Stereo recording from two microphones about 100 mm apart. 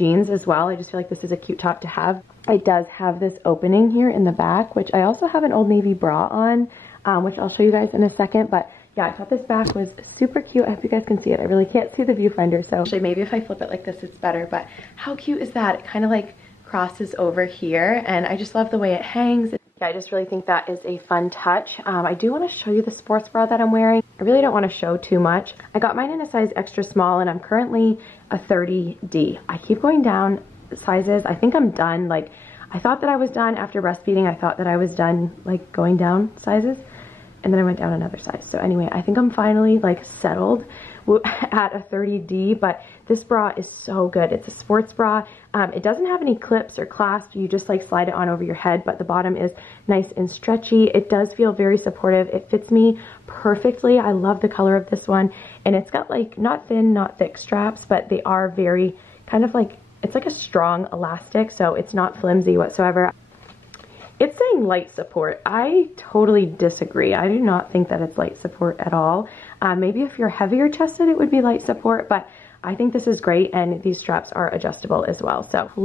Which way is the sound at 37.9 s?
20° left (ahead or behind).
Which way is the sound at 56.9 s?
20° left (ahead or behind).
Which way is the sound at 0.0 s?
20° left (ahead or behind).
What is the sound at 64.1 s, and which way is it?
A woman's voice, 20° left (ahead or behind).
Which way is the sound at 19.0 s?
10° left (ahead or behind).